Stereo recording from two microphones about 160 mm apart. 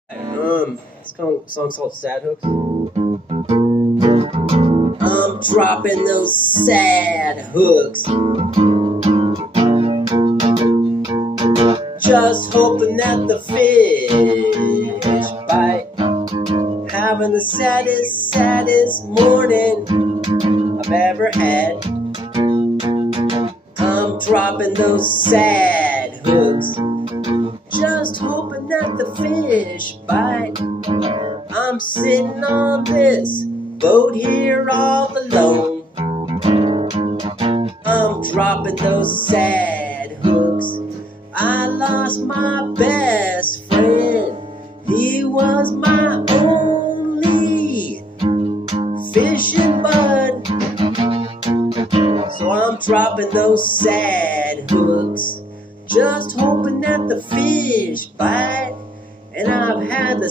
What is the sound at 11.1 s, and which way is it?
Music, 25° right (ahead or behind).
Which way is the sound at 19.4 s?
10° left (ahead or behind).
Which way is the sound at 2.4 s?
35° right (ahead or behind).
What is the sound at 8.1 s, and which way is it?
Music, 35° right (ahead or behind).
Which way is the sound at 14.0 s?
30° right (ahead or behind).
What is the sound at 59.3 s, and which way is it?
Music, 10° left (ahead or behind).